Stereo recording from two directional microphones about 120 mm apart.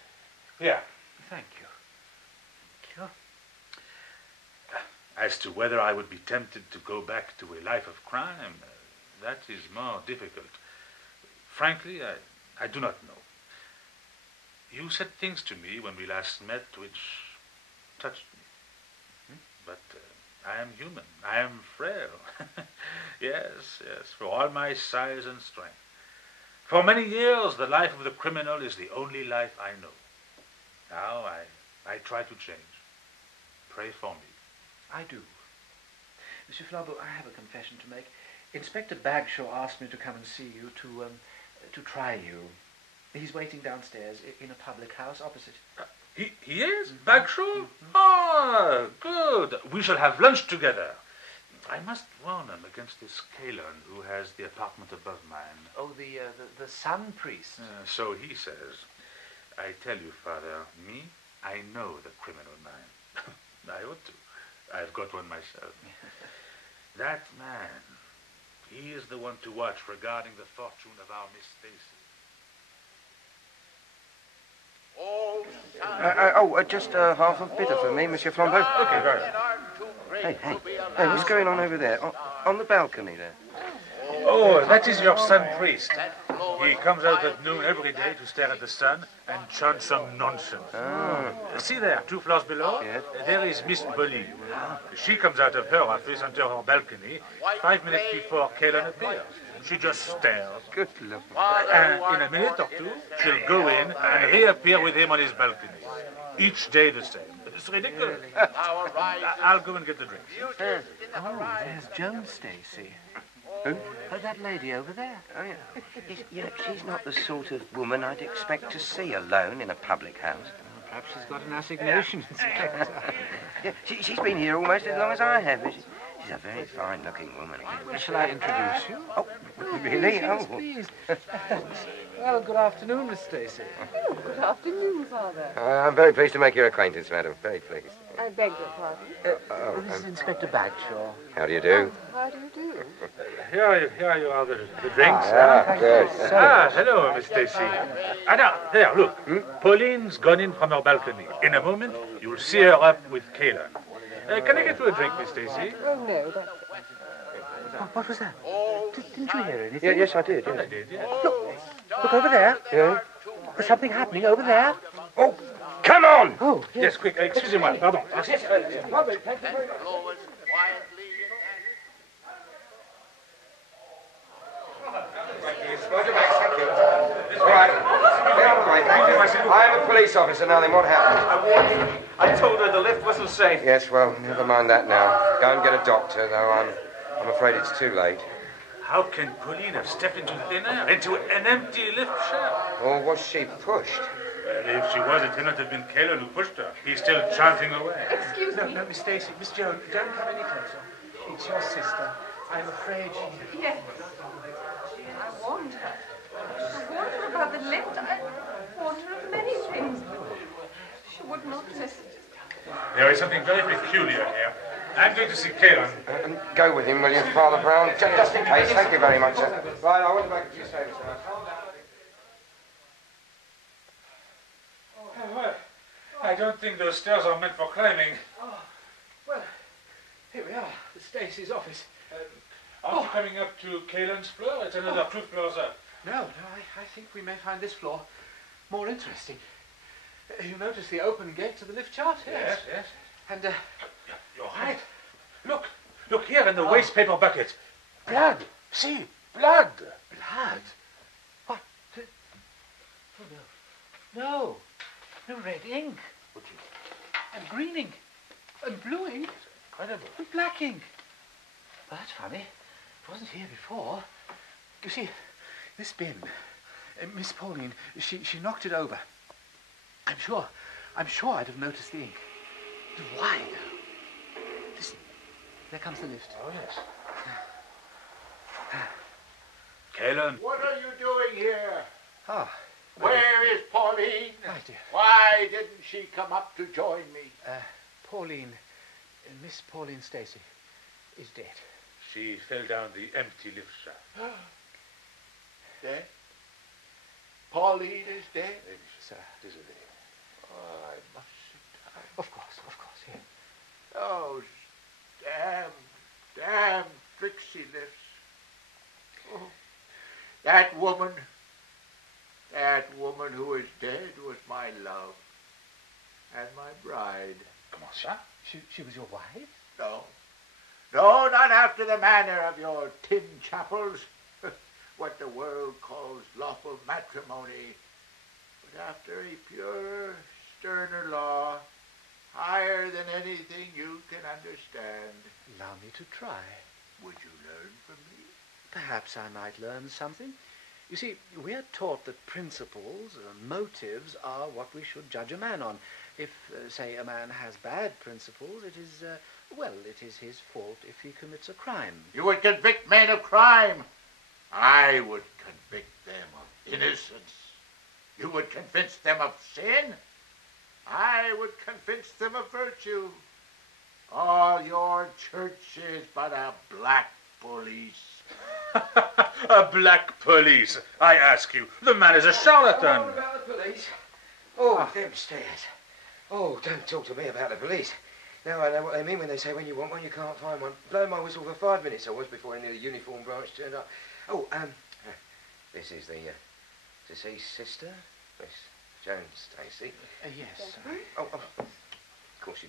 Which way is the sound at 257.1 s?
15° right (ahead or behind).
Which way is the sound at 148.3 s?
Centre (ahead or behind).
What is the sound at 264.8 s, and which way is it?
Speech, 20° right (ahead or behind).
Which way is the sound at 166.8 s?
5° right (ahead or behind).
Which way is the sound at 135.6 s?
10° right (ahead or behind).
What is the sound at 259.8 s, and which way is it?
Speech, 25° right (ahead or behind).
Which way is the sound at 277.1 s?
25° right (ahead or behind).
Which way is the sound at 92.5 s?
25° right (ahead or behind).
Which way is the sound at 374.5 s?
30° right (ahead or behind).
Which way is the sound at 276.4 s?
40° right (ahead or behind).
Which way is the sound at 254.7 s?
10° right (ahead or behind).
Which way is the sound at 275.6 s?
25° right (ahead or behind).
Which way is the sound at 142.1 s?
50° right (ahead or behind).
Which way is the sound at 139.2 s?
35° right (ahead or behind).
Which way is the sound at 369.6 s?
35° right (ahead or behind).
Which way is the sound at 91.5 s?
25° right (ahead or behind).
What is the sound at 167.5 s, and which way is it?
Speech, 15° right (ahead or behind).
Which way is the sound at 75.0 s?
20° right (ahead or behind).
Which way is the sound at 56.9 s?
20° right (ahead or behind).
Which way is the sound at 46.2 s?
20° right (ahead or behind).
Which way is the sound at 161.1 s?
25° right (ahead or behind).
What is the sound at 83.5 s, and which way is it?
Speech, 30° right (ahead or behind).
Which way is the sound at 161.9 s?
25° right (ahead or behind).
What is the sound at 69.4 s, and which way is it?
A man's voice, 15° right (ahead or behind).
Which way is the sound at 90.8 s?
15° right (ahead or behind).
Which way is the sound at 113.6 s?
15° right (ahead or behind).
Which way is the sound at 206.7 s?
20° right (ahead or behind).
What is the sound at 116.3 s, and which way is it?
A man's voice, 15° right (ahead or behind).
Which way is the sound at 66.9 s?
20° right (ahead or behind).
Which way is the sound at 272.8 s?
25° right (ahead or behind).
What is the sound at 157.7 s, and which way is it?
A man's voice, 25° right (ahead or behind).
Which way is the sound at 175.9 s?
25° right (ahead or behind).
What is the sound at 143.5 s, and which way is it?
A man's voice, 5° right (ahead or behind).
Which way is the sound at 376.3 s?
35° right (ahead or behind).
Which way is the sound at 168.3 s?
30° right (ahead or behind).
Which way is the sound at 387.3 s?
30° right (ahead or behind).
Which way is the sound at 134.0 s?
50° right (ahead or behind).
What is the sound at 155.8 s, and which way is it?
Speech, 50° right (ahead or behind).